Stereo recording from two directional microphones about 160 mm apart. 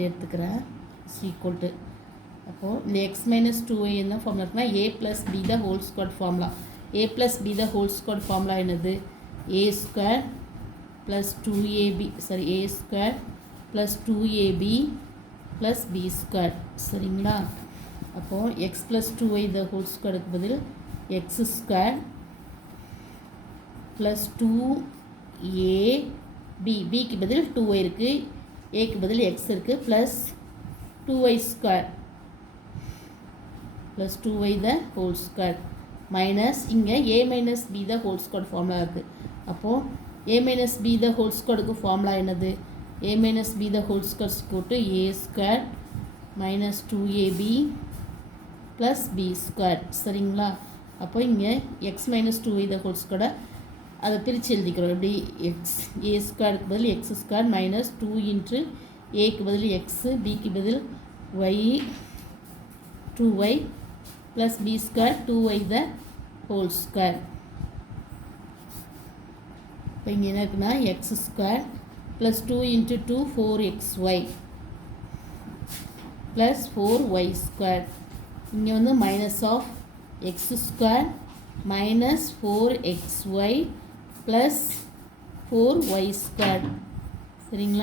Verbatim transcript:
எடுத்துக்கிறேன் equal to அப்போது இந்த எக்ஸ் மைனஸ் டூ ஒய் என்ன ஃபார்முலா இருக்குன்னா ஏ plus be the whole square formula. A plus be the whole square formula என்னது? ஏ square plus two AB sorry ஏ square plus two AB plus B square. சரிங்களா? அப்போது X plus two Y the whole ஸ்கொயருக்கு பதில் X square plus two ஏ B பிக்கு பதில் two Y இருக்குது, ஏக்கு பதில் எக்ஸ் இருக்குது, plus two Y square plus two Y the whole square minus இங்கே ஏ minus be the whole square formula இருக்குது. அப்போது ஏ மைனஸ் பி த ஹோல் ஸ்கொயருக்கு ஃபார்முலா என்னது? ஏ minus be the whole square போட்டு ஏ square minus two AB plus B square. சரிங்களா? அப்போ இங்கே X minus two Y the whole ஸ்கொயரை அதை பிரித்து எழுதிக்கிறோம். எப்படி? எக்ஸ் ஏ ஸ்கொயருக்கு பதில் X square minus two into ஏக்கு பதில் எக்ஸு, பிக்கு பதில் Y two Y plus B square two Y the whole square. இப்போ இங்கே என்ன இருக்குன்னா X square plus two into two four X Y plus four Y square. இங்கே வந்து minus of X square minus four X Y plus four Y square. சரிங்களா?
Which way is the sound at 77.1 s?
45° left (ahead or behind).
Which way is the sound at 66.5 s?
45° left (ahead or behind).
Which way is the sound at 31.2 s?
45° left (ahead or behind).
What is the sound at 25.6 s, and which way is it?
A woman's voice, 45° left (ahead or behind).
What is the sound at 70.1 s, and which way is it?
A woman's voice, 45° left (ahead or behind).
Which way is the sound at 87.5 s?
45° left (ahead or behind).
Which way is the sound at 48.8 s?
45° left (ahead or behind).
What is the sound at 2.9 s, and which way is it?
A woman's voice, 45° left (ahead or behind).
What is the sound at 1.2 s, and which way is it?
A woman's voice, 45° left (ahead or behind).